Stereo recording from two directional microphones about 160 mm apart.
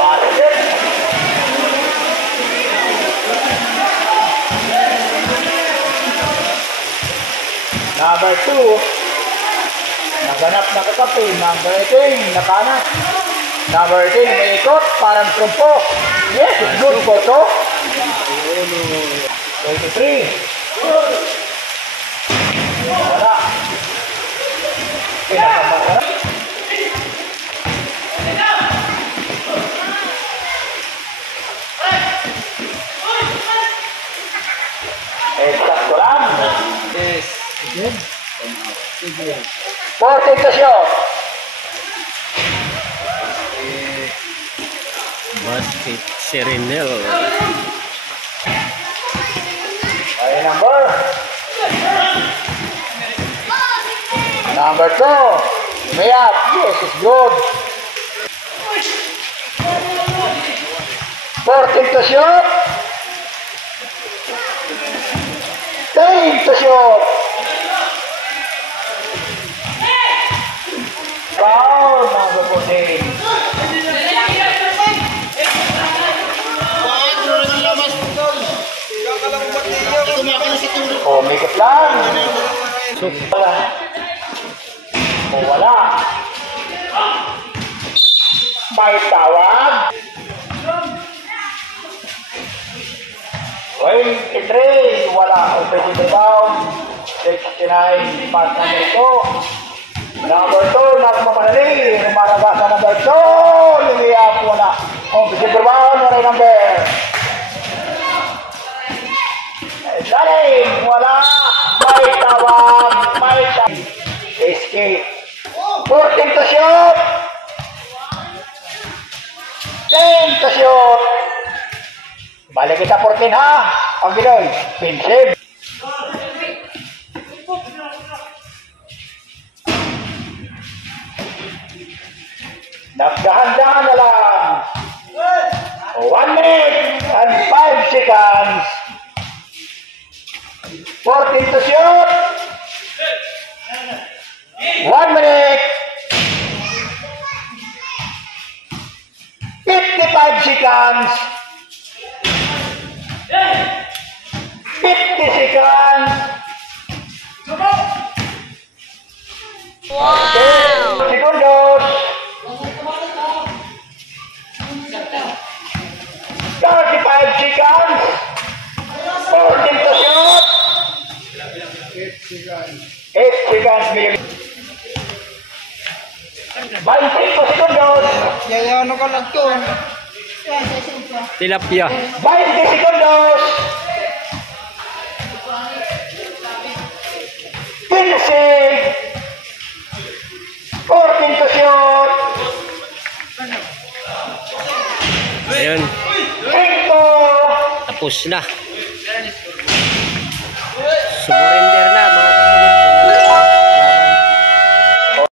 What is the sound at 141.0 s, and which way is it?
A man's voice, 25° right (ahead or behind).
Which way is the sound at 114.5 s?
30° right (ahead or behind).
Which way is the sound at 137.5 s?
25° right (ahead or behind).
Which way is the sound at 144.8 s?
15° right (ahead or behind).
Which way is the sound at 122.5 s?
15° right (ahead or behind).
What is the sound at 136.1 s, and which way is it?
A man's voice, 45° right (ahead or behind).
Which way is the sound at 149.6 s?
25° right (ahead or behind).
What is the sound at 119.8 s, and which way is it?
Speech, 15° right (ahead or behind).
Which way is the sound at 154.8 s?
45° right (ahead or behind).